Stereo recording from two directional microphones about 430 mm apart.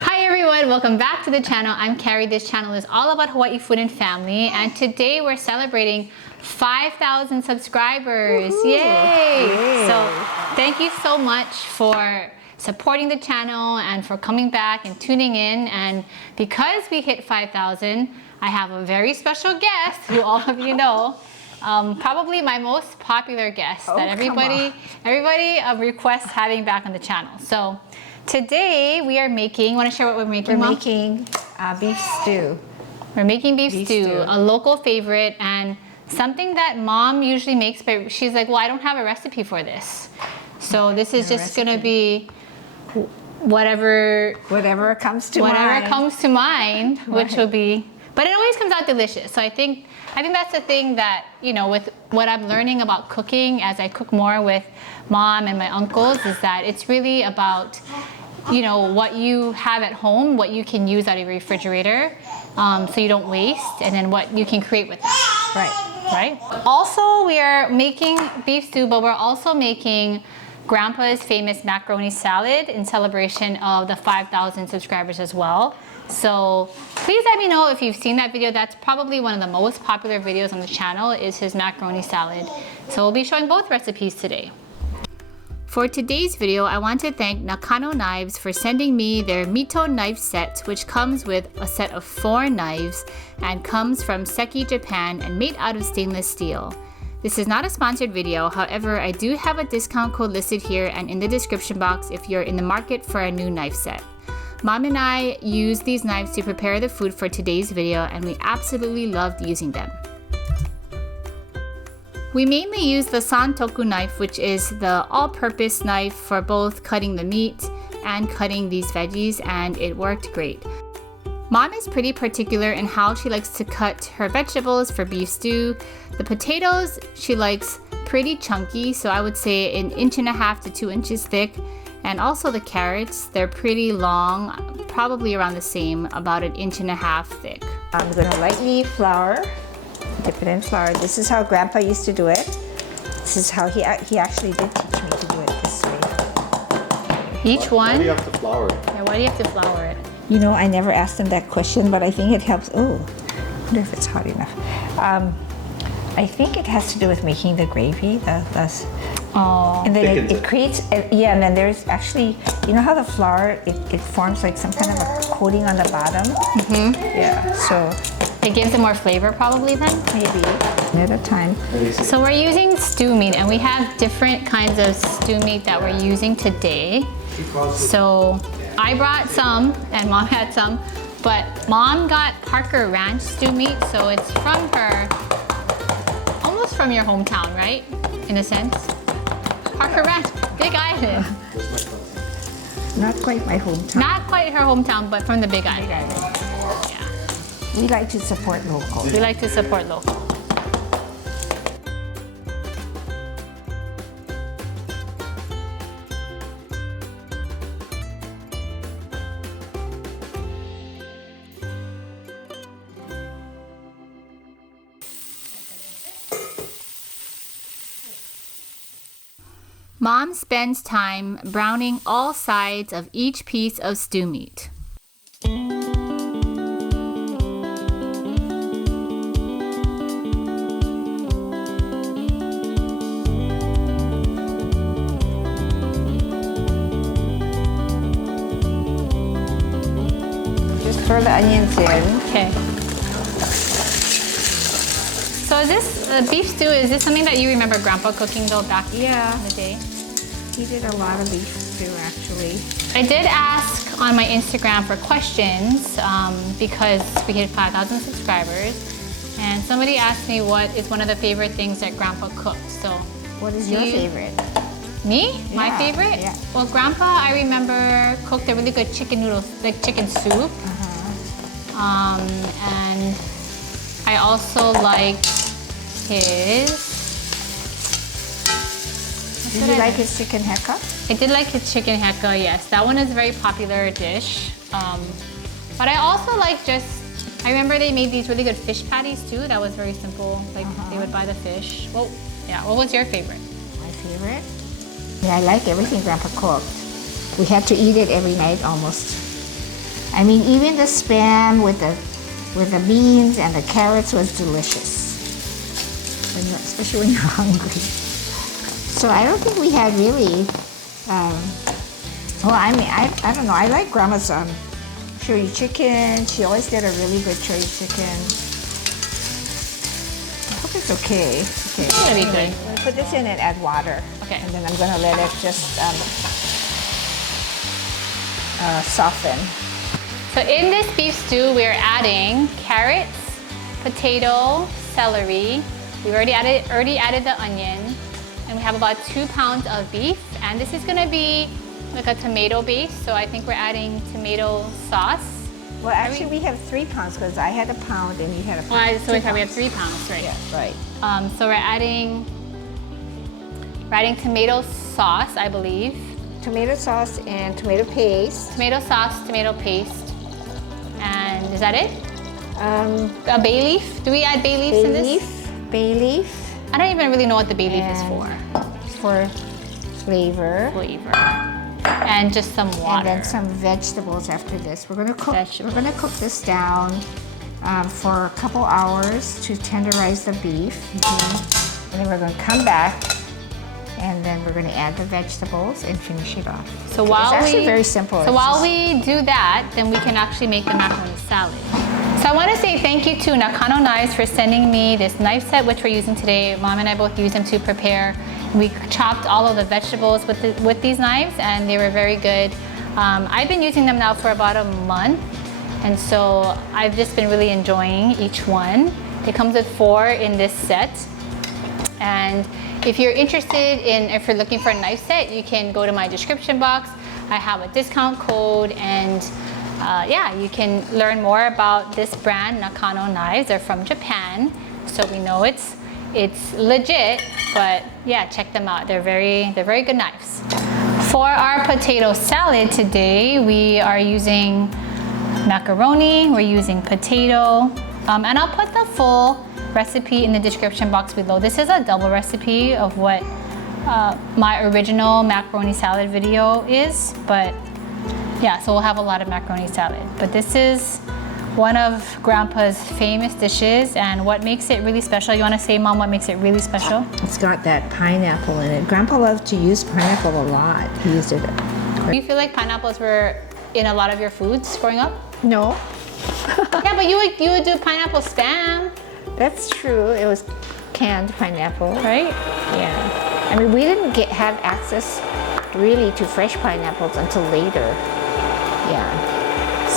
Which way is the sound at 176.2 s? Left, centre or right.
Right.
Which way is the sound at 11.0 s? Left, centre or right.
Right.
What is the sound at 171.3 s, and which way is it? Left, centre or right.
Speech, left.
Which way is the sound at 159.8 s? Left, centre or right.
Left.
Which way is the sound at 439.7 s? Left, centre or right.
Right.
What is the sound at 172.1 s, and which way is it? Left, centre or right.
A woman's voice, right.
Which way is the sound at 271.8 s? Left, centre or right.
Right.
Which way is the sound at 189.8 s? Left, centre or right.
Right.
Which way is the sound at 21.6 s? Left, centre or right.
Right.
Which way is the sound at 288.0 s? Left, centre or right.
Right.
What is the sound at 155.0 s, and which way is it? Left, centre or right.
A woman's voice, left.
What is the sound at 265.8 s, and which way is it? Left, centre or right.
Frying, right.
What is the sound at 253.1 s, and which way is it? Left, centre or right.
Speech, right.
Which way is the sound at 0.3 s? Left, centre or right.
Right.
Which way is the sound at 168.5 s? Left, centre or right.
Right.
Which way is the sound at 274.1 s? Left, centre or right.
Right.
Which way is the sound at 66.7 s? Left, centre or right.
Right.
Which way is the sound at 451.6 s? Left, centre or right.
Right.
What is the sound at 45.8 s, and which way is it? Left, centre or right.
A woman's voice, right.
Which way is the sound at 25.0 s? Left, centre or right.
Right.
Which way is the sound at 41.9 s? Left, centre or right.
Right.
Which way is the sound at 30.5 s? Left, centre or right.
Left.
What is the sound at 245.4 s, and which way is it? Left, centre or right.
Speech, right.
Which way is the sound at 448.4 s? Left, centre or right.
Right.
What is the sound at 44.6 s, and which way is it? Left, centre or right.
A woman's voice, left.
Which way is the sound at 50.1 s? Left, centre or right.
Right.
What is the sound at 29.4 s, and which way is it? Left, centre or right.
A woman's voice, right.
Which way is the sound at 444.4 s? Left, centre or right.
Right.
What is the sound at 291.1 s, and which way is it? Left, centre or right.
Speech, right.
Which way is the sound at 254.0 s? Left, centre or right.
Right.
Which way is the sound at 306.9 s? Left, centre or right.
Left.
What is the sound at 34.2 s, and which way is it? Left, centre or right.
A woman's voice, right.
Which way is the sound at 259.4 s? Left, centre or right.
Right.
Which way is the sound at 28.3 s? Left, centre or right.
Right.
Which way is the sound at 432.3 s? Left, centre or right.
Right.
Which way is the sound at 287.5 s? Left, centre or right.
Right.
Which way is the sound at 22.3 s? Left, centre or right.
Right.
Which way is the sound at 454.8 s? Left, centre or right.
Right.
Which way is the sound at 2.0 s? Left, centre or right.
Right.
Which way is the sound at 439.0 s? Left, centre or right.
Right.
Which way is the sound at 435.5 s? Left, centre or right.
Right.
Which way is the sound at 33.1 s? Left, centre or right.
Right.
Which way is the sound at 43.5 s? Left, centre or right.
Right.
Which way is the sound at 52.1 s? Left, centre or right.
Right.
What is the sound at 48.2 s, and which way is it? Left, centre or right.
A woman's voice, right.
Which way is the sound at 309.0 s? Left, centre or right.
Left.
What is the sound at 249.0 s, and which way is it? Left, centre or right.
Stir, left.